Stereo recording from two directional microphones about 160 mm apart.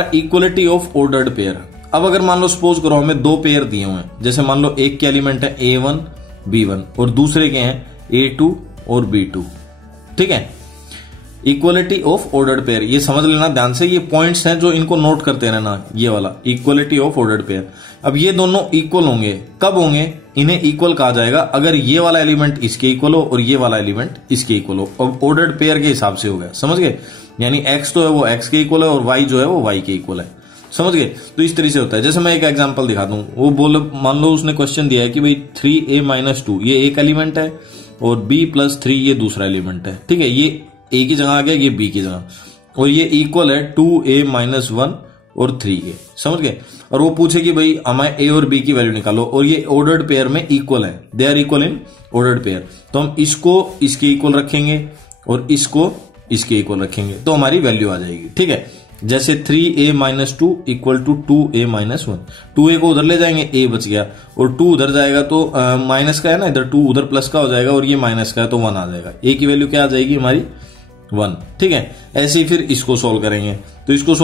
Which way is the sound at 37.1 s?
30° right (ahead or behind).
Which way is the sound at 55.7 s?
25° right (ahead or behind).